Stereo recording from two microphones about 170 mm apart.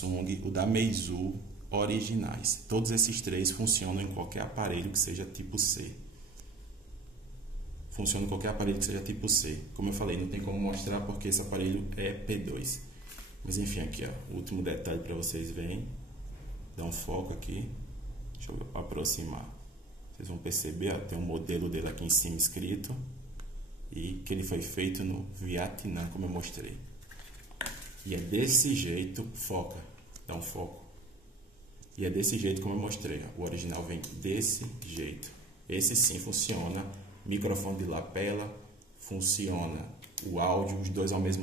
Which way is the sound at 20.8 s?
50° right (ahead or behind).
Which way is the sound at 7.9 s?
55° right (ahead or behind).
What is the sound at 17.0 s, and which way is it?
Speech, 45° right (ahead or behind).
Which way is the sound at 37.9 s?
50° right (ahead or behind).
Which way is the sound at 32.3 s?
55° right (ahead or behind).